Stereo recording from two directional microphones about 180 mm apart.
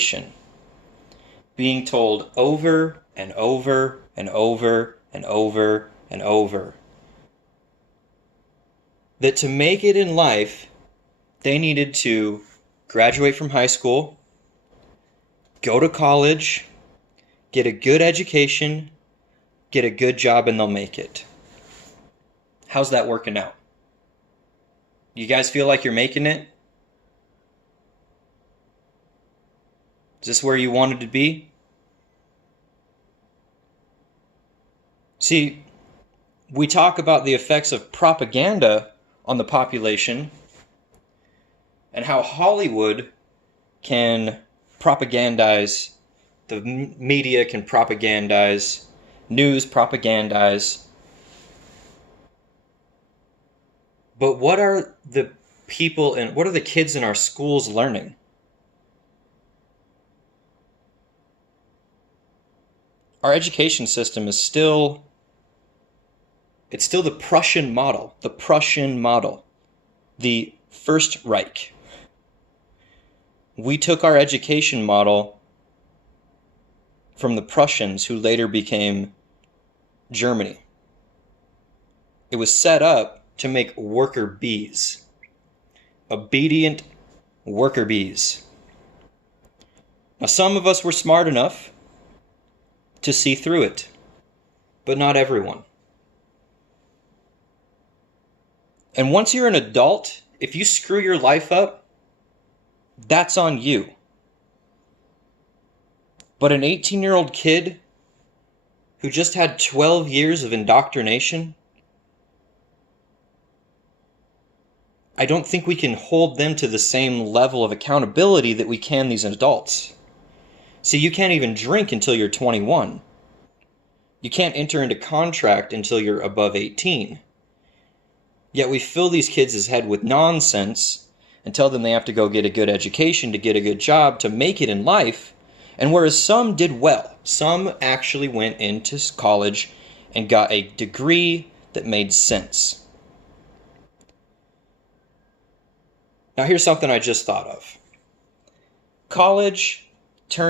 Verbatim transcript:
being told over and over and over and over and over that to make it in life, they needed to graduate from high school, go to college, get a good education, get a good job, and they'll make it. How's that working out? You guys feel like you're making it? Is this where you wanted to be? See, we talk about the effects of propaganda on the population and how Hollywood can propagandize, the media can propagandize, news propagandize. But what are the people and what are the kids in our schools learning? Our education system is still, it's still the Prussian model, the Prussian model, the First Reich. We took our education model from the Prussians, who later became Germany. It was set up to make worker bees, obedient worker bees. Now, some of us were smart enough to see through it, but not everyone. And once you're an adult, if you screw your life up, that's on you. But an eighteen-year-old kid who just had twelve years of indoctrination, I don't think we can hold them to the same level of accountability that we can these adults. See, you can't even drink until you're twenty-one. You can't enter into contract until you're above eighteen. Yet we fill these kids' head with nonsense and tell them they have to go get a good education to get a good job to make it in life. And whereas some did well, some actually went into college and got a degree that made sense. Now here's something I just thought of. College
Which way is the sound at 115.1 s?
40° right (ahead or behind).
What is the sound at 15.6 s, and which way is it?
Speech, 40° right (ahead or behind).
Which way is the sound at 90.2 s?
40° right (ahead or behind).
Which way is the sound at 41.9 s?
45° right (ahead or behind).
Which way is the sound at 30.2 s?
45° right (ahead or behind).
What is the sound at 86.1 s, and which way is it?
A man's voice, 40° right (ahead or behind).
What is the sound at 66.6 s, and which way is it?
Speech, 45° right (ahead or behind).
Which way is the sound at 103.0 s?
30° right (ahead or behind).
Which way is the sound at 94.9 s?
45° right (ahead or behind).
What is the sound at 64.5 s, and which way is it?
Speech, 35° right (ahead or behind).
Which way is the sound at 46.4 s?
45° right (ahead or behind).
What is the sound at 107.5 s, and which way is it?
Speech, 40° right (ahead or behind).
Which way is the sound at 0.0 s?
30° right (ahead or behind).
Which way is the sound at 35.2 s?
40° right (ahead or behind).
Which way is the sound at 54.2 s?
50° right (ahead or behind).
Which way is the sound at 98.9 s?
35° right (ahead or behind).